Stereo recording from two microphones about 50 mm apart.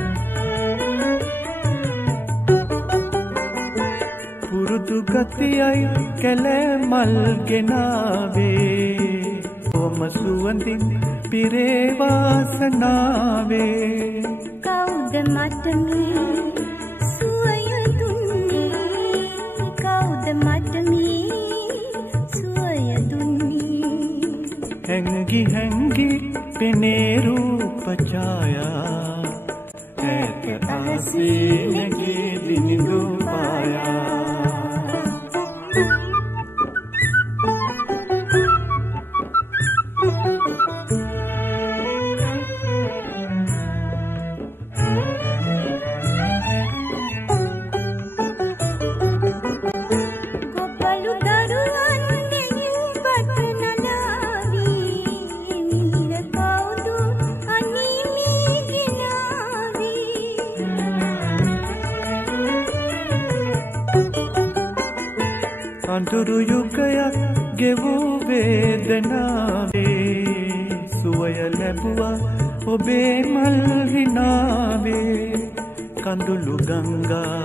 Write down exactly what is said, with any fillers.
පුරුදු ගතියයි කැලෑ මල් ගෙනාවේ ඔම සුවඳින් පිරේ වාසනාවේ කවුද මට මේ සුවය දුන්නේ කවුද මට මේ සුවය දුන්නේ හැංගි හැංගි පෙනේ රූප ඡායා ඈත ආසේ නැගේ දිනිඳු පායා අඳුරු යුගයක් ගෙවූ වේදනාවේ සුවය ලැබුවා ඔබේ මල් හිනාවේ කඳුළු ගංගා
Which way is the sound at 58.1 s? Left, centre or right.
Left.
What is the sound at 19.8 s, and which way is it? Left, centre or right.
Music, left.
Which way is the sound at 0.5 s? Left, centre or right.
Left.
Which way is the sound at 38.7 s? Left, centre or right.
Left.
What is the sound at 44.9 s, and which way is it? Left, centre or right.
Music, left.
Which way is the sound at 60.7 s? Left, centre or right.
Left.